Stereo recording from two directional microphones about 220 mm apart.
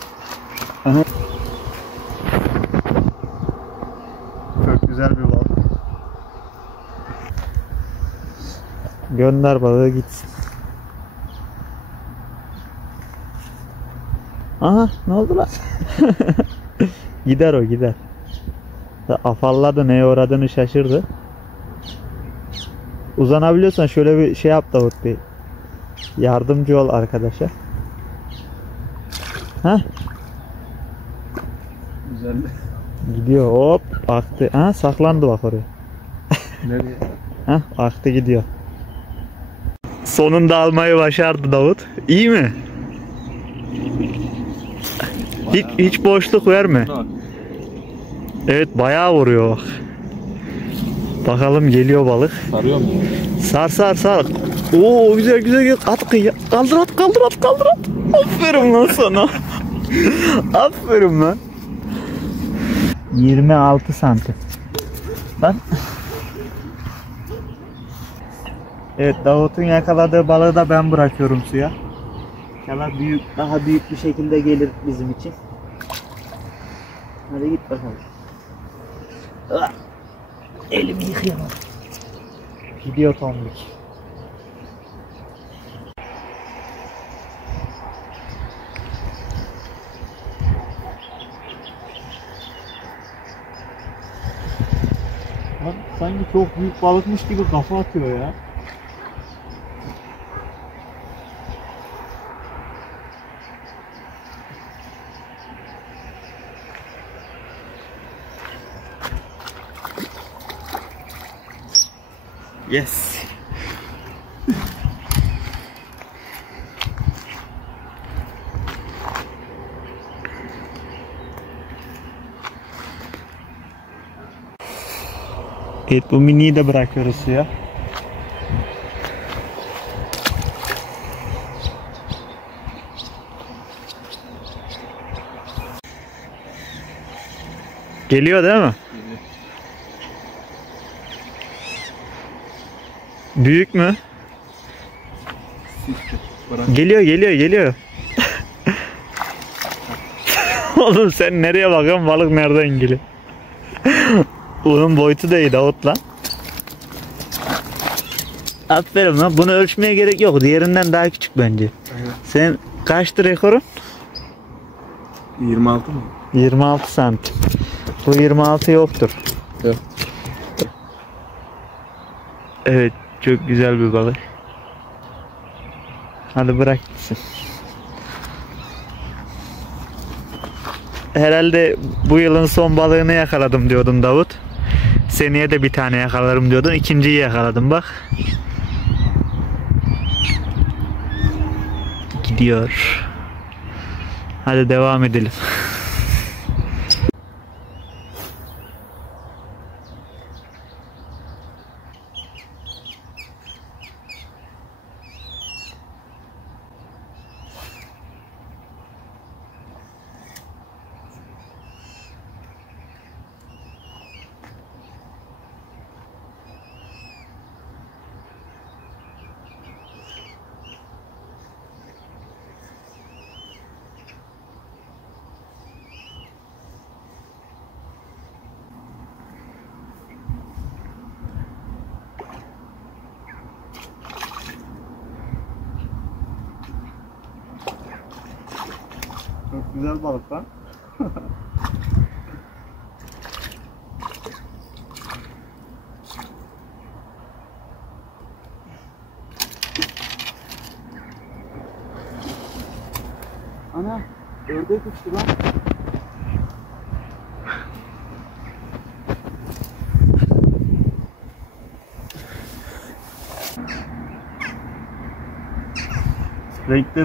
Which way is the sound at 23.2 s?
Centre (ahead or behind).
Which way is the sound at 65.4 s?
Centre (ahead or behind).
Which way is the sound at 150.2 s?
5° left (ahead or behind).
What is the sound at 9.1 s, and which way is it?
Speech, centre (ahead or behind).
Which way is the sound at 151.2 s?
Centre (ahead or behind).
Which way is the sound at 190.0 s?
45° left (ahead or behind).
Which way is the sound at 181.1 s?
10° left (ahead or behind).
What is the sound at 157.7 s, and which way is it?
Speech, 25° left (ahead or behind).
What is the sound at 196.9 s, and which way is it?
Basketball bounce, 30° left (ahead or behind).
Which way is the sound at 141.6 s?
30° left (ahead or behind).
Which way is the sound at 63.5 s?
5° left (ahead or behind).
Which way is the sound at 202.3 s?
45° right (ahead or behind).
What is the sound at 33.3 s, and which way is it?
Speech, centre (ahead or behind).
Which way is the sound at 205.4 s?
45° right (ahead or behind).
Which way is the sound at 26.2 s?
Centre (ahead or behind).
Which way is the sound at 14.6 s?
Centre (ahead or behind).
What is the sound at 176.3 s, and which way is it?
Speech, 10° left (ahead or behind).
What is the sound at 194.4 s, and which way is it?
Speech, centre (ahead or behind).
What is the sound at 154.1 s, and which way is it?
Speech, centre (ahead or behind).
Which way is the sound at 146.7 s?
Centre (ahead or behind).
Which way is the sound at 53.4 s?
Centre (ahead or behind).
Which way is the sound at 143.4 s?
Centre (ahead or behind).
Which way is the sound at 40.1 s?
Centre (ahead or behind).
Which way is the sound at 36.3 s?
Centre (ahead or behind).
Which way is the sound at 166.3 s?
15° left (ahead or behind).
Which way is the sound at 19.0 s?
Centre (ahead or behind).